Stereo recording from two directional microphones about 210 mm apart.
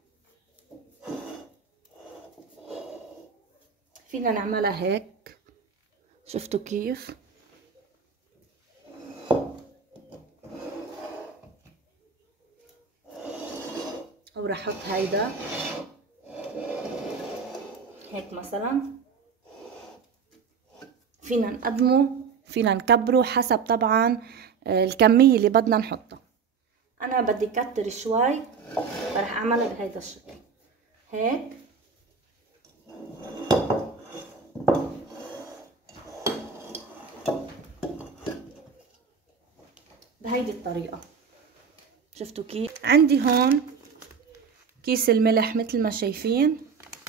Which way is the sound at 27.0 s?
40° right (ahead or behind).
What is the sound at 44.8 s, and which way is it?
Speech, 45° right (ahead or behind).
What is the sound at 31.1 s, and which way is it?
Speech, 35° right (ahead or behind).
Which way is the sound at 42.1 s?
30° right (ahead or behind).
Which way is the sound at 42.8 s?
50° right (ahead or behind).